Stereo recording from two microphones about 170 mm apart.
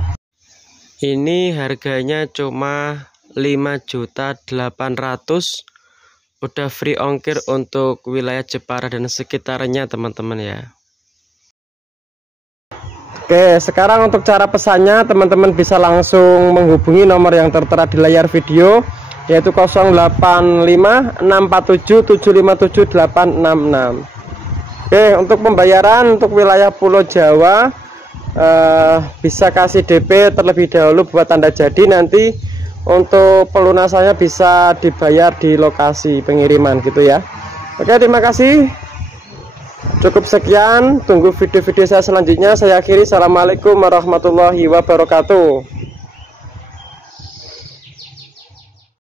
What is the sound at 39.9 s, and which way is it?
Speech, 15° right (ahead or behind).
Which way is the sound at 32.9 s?
20° right (ahead or behind).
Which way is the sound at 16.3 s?
15° right (ahead or behind).